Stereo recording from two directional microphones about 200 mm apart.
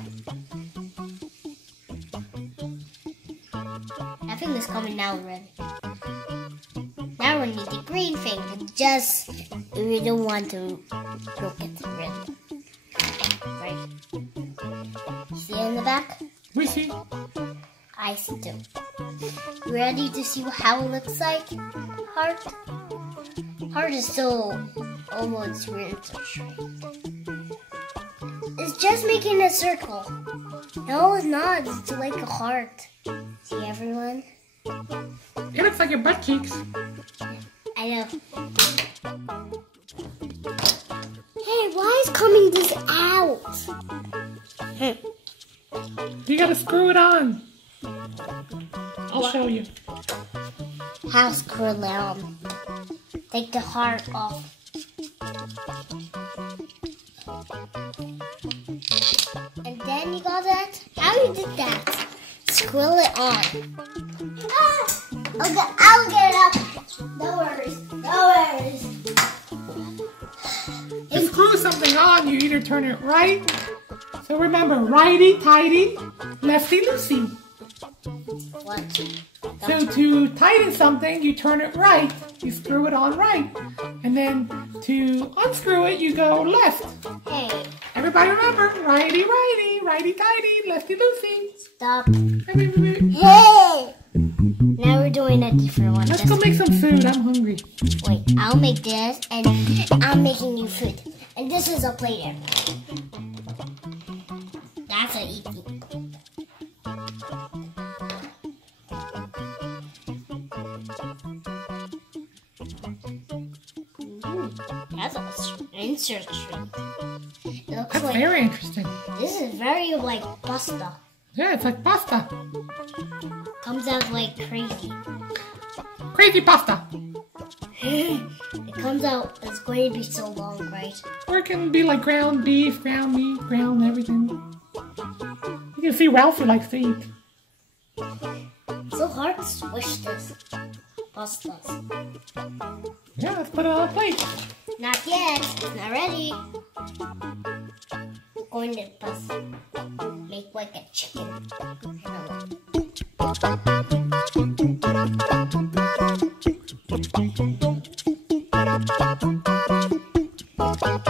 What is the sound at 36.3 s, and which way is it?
Music, centre (ahead or behind).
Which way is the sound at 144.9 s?
Centre (ahead or behind).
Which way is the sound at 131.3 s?
50° right (ahead or behind).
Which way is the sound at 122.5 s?
Centre (ahead or behind).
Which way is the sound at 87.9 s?
55° right (ahead or behind).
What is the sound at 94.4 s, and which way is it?
Music, centre (ahead or behind).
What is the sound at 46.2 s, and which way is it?
Speech, 40° right (ahead or behind).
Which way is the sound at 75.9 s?
Centre (ahead or behind).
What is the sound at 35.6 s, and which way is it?
Speech, 55° right (ahead or behind).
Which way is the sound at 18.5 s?
Centre (ahead or behind).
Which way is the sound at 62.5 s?
15° right (ahead or behind).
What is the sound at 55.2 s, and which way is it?
Music, centre (ahead or behind).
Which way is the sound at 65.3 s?
15° right (ahead or behind).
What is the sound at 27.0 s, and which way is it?
Music, centre (ahead or behind).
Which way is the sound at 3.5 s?
Centre (ahead or behind).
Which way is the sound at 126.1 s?
55° right (ahead or behind).